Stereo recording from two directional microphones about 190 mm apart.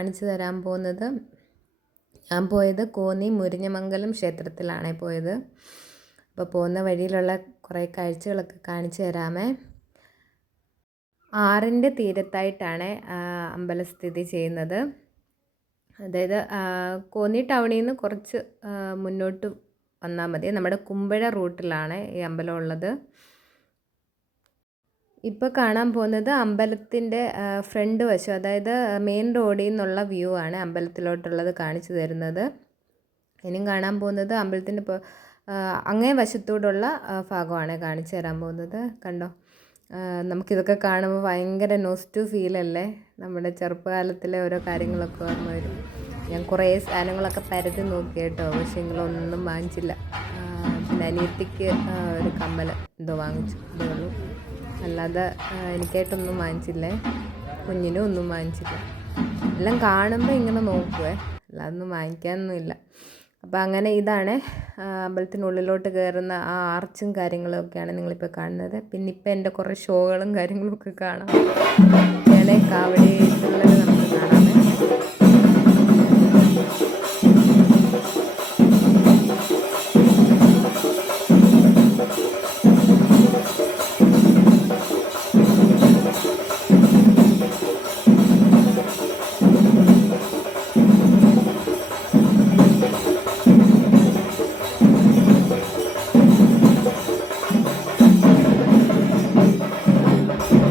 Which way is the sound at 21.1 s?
10° right (ahead or behind).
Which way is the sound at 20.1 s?
10° right (ahead or behind).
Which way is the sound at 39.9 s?
15° right (ahead or behind).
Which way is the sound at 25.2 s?
15° right (ahead or behind).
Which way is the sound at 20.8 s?
5° left (ahead or behind).